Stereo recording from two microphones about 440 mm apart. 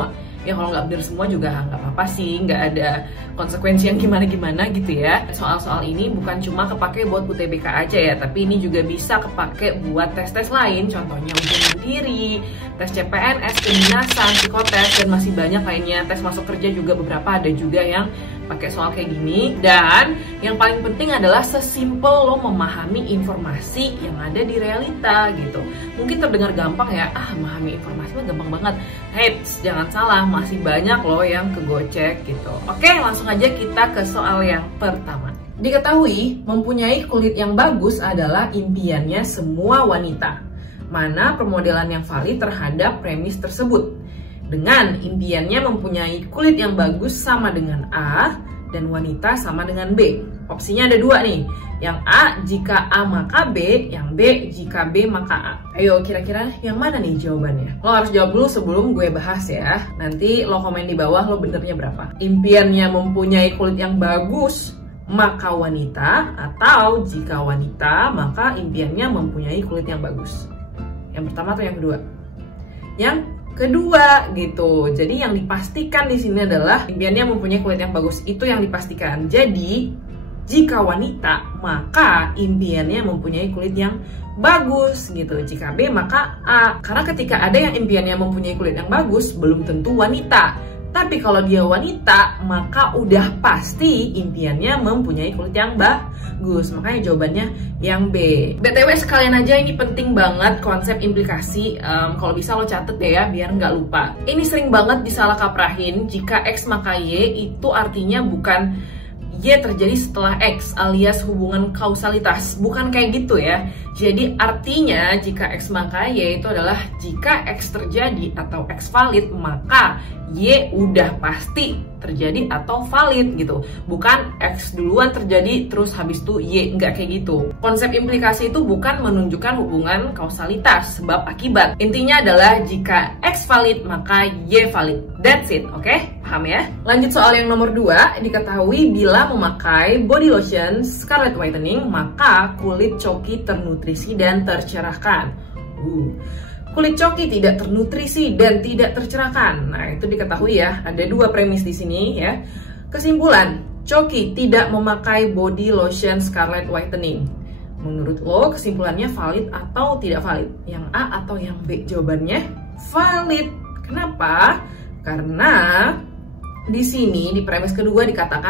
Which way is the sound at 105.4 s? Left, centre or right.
Centre.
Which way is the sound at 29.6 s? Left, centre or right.
Centre.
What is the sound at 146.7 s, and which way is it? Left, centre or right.
A woman's voice, centre.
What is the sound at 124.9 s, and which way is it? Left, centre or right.
A woman's voice, centre.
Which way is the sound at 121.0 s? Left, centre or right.
Centre.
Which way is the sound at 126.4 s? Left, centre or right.
Centre.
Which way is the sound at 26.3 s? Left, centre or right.
Centre.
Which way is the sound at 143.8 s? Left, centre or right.
Centre.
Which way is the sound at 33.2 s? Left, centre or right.
Centre.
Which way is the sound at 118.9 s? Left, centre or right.
Centre.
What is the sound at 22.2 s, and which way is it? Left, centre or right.
A woman's voice, centre.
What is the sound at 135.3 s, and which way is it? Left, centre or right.
A woman's voice, centre.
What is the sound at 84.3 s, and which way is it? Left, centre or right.
A woman's voice, centre.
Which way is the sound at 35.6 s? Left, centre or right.
Centre.